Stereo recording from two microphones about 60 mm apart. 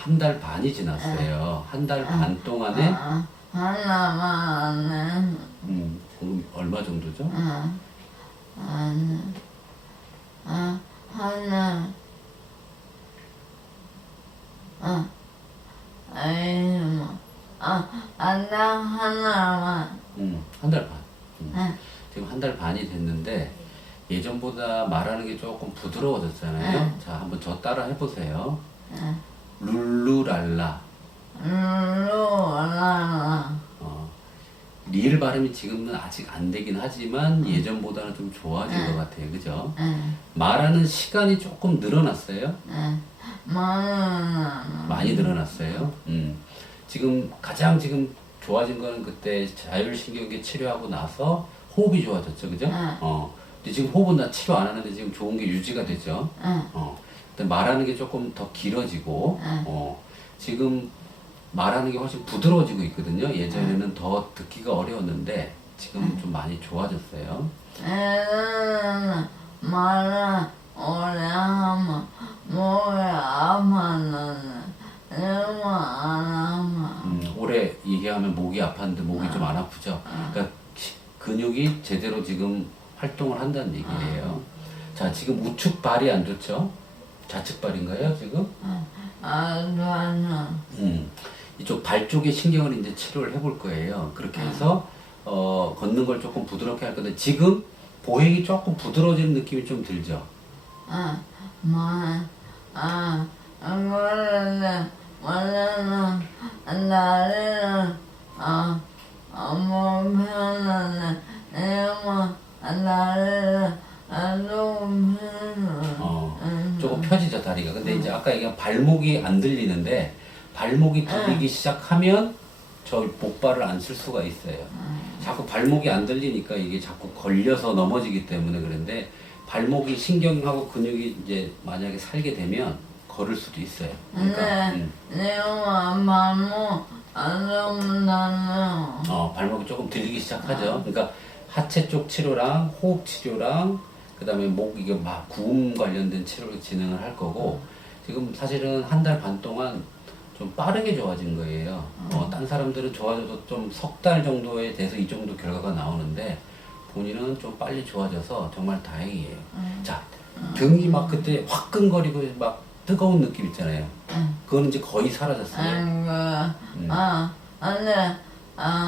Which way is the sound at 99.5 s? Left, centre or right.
Centre.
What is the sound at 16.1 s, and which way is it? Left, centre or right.
Speech, centre.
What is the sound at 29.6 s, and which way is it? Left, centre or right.
Speech, centre.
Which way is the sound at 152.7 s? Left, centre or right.
Centre.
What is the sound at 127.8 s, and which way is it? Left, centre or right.
Speech, centre.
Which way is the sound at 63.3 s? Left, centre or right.
Centre.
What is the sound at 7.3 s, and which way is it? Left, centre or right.
Speech, centre.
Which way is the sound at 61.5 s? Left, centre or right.
Centre.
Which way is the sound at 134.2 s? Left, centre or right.
Centre.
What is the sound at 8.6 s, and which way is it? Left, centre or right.
Speech, centre.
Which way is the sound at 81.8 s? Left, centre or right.
Centre.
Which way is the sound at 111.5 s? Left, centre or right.
Centre.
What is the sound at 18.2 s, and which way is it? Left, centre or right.
Speech, centre.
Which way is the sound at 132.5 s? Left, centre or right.
Centre.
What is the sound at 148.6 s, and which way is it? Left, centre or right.
Speech, centre.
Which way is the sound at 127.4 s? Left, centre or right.
Centre.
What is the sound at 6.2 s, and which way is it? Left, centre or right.
Speech, left.